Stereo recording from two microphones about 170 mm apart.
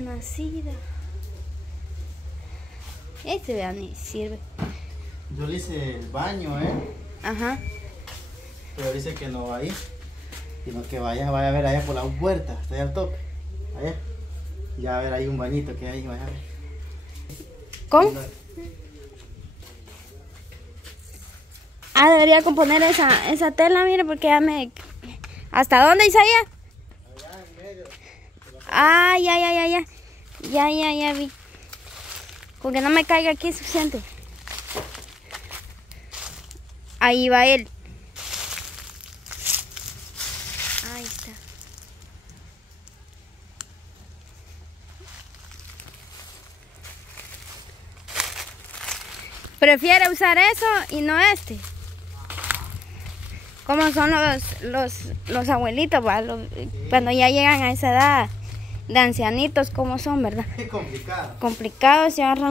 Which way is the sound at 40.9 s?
5° right (ahead or behind).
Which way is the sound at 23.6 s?
15° right (ahead or behind).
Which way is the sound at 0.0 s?
Centre (ahead or behind).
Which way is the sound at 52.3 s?
10° right (ahead or behind).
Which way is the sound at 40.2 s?
5° left (ahead or behind).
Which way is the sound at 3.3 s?
Centre (ahead or behind).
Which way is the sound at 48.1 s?
5° right (ahead or behind).